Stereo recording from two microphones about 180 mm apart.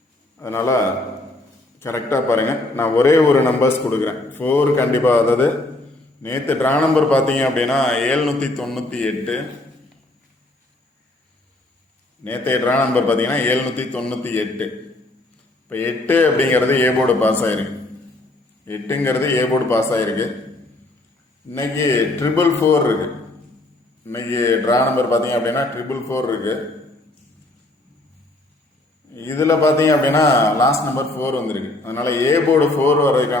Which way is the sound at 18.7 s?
10° left (ahead or behind).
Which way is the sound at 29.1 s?
15° left (ahead or behind).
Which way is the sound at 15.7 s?
10° left (ahead or behind).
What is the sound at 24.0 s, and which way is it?
A man's voice, 15° left (ahead or behind).